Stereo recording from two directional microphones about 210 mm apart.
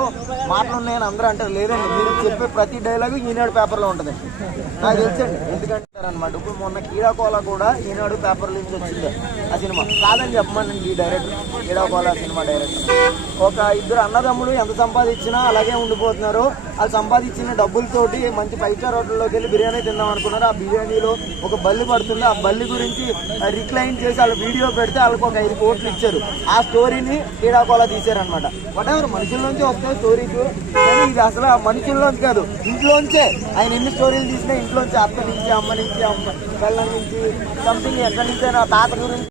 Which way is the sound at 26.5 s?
15° left (ahead or behind).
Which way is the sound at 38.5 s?
10° left (ahead or behind).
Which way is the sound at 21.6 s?
20° left (ahead or behind).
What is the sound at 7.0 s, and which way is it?
Speech, 15° left (ahead or behind).